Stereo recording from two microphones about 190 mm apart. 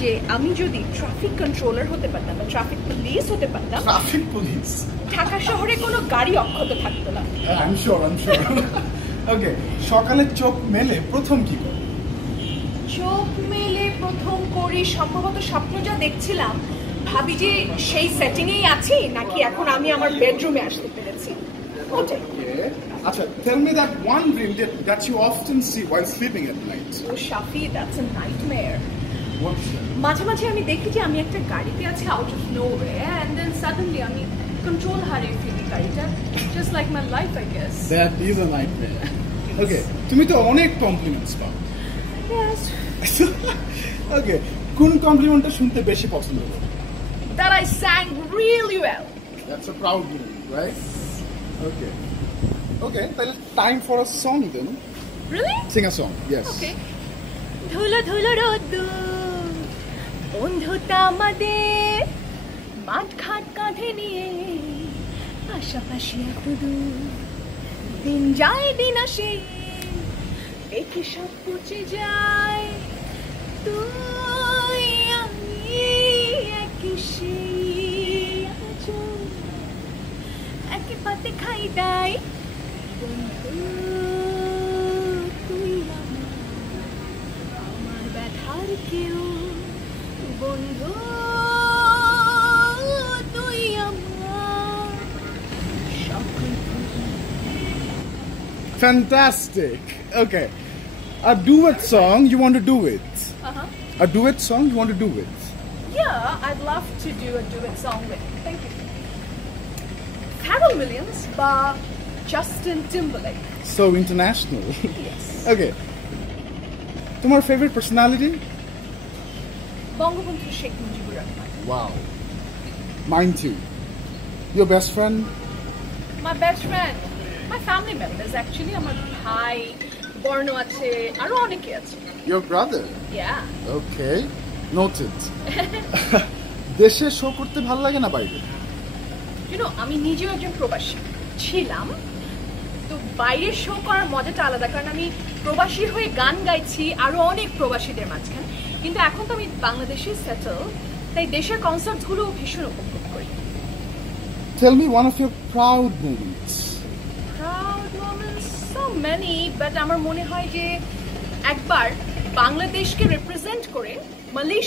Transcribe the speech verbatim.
যে আমি যদি ট্রাফিক কন্ট্রোলার হতে পারতাম বা ট্রাফিক পুলিশ হতে পারতাম, ট্রাফিক পুলিশ, ঢাকা শহরে কোনো গাড়ি অক্ষত থাকতো না। I am sure, I am sure. ওকে, সকালে চোখ মেলে প্রথম কি করি? চোখ মেলে প্রথম করি সম্ভবত স্বপ্ন যা দেখছিলাম, ভাবি যে সেই সেটিংয়েই আছি নাকি এখন আমি আমার বেডরুমে আসতে পেরেছি। ওটাই। আচ্ছা, tell me that one dream that, that you often see while sleeping at night. Oh, Shafi, that's a nightmare. What's that? মাঝে মাঝে আমি দেখি যে আমি একটা গাড়িতে আছি out of nowhere and then suddenly আমি control হারিয়ে ফেলি গাড়িটা, just like my life I guess. That is a nightmare. Okay, তুমি তো অনেক কমপ্লিমেন্টস পাও। Yes. Okay, কোন কমপ্লিমেন্টটা শুনতে বেশি পছন্দ করো? That I sang really well. That's a proud moment, right? Okay. Okay, then time for a song then. Really? Sing a song, yes. Okay. ধুলো ধুলো রোদ্দুর বন্ধুতা আমাদের মাঠ ঘাট কাঁধে নিয়ে পাশাপাশি এত দূর, দিন যায় দিন আসে দেখে সব পচে যায়, তুই আমি একই সেই আছো একে পাতে খাই দাই বন্ধু, তুই আমার ব্যথার কেউ বন্ধু, তুই আমার সকল। Fantastic. Okay, a duet song you want to do it? Uh-huh. A duet song you want to do it? Yeah, I'd love to do a duet song with, thank you, Pharrell Williams বা Justin Timberlake. So international. Yes. Okay. Tomorrow favorite personality? Bangabandhu Sheikh Mujibur Rahman. Wow. Mine too. Your best friend? My best friend. My family members actually. Amar bhai, borno ache, aro oneke ache. Your brother? Yeah. Okay. Noted. Deshe show korte bhalo lage na baire? You know, আমি নিজেও একজন প্রবাসী ছিলাম, তো বাইরে show করার মজাটা আলাদা, কারণ আমি প্রবাসী হয়ে গান গাইছি আরো অনেক প্রবাসীদের মাঝখানে, কিন্তু এখন তো আমি বাংলাদেশে সেটেল, তাই দেশের কনসার্টগুলো ভীষণ উপভোগ করি। Tell me one of your proud moments. Proud moments, so many, but আমার মনে হয় যে একবার বাংলাদেশকে রিপ্রেজেন্ট করে মালয়েশিয়া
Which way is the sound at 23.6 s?
40° left (ahead or behind).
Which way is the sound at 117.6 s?
45° left (ahead or behind).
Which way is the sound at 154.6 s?
30° right (ahead or behind).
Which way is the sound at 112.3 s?
Centre (ahead or behind).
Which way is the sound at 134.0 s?
20° right (ahead or behind).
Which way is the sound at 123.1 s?
35° right (ahead or behind).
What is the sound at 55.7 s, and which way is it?
Speech, 45° right (ahead or behind).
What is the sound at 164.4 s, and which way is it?
A woman's voice, 5° left (ahead or behind).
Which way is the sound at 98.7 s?
55° left (ahead or behind).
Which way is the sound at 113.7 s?
40° left (ahead or behind).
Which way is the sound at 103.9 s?
55° left (ahead or behind).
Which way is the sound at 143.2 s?
Centre (ahead or behind).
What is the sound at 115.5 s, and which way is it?
Speech, 45° left (ahead or behind).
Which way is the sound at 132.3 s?
25° right (ahead or behind).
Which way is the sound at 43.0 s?
40° right (ahead or behind).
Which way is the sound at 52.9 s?
25° right (ahead or behind).